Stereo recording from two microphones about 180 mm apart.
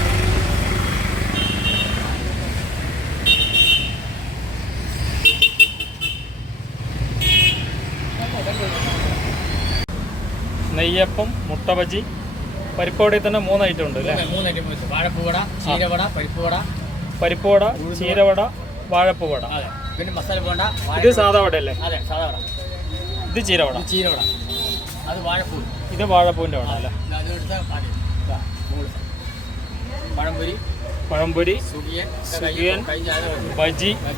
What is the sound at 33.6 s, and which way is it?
Speech, 5° left (ahead or behind).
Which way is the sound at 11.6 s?
Centre (ahead or behind).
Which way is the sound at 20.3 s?
25° left (ahead or behind).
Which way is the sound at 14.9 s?
35° left (ahead or behind).